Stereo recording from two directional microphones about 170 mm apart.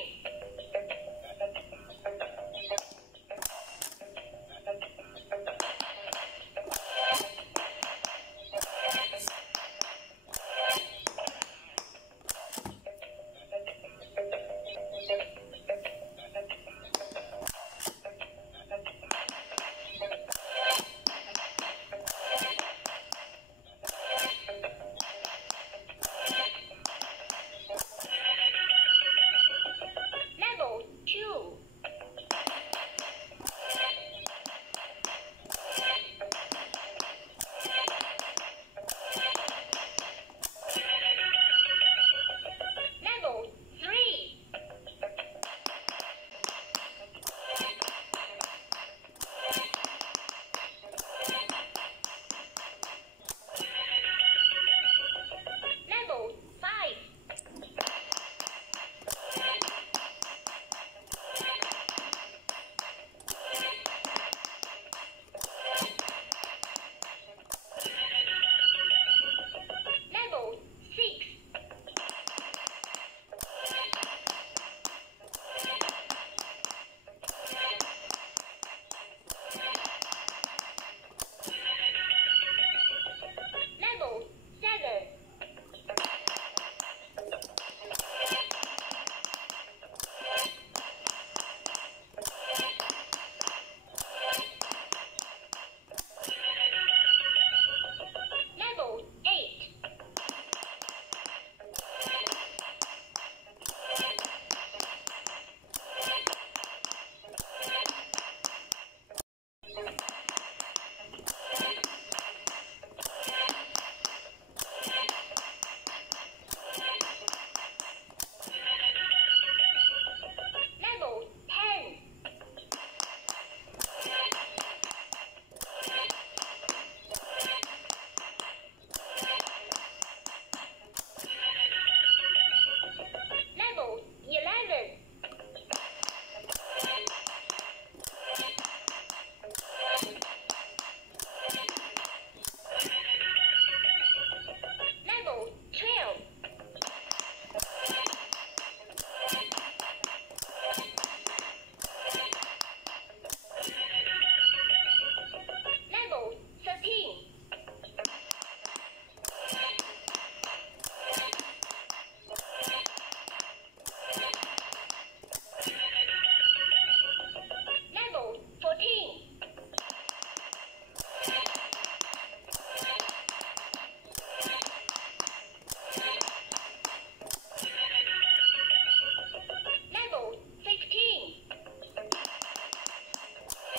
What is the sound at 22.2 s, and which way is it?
Music, 10° right (ahead or behind).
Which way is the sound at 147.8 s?
15° right (ahead or behind).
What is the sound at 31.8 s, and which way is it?
Music, 10° right (ahead or behind).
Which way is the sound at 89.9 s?
5° right (ahead or behind).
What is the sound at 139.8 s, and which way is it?
Music, 20° right (ahead or behind).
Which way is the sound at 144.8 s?
20° right (ahead or behind).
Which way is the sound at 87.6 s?
40° right (ahead or behind).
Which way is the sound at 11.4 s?
20° right (ahead or behind).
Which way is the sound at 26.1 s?
10° right (ahead or behind).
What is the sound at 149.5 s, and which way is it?
Music, 30° right (ahead or behind).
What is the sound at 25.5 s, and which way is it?
Music, 25° right (ahead or behind).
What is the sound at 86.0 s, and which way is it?
Whispering, 25° right (ahead or behind).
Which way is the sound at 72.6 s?
25° right (ahead or behind).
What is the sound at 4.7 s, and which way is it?
Music, 10° right (ahead or behind).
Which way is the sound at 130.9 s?
10° right (ahead or behind).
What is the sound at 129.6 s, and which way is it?
Music, 25° right (ahead or behind).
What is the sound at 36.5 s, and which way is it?
Whispering, 10° right (ahead or behind).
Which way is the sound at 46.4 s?
15° right (ahead or behind).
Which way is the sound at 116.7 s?
15° right (ahead or behind).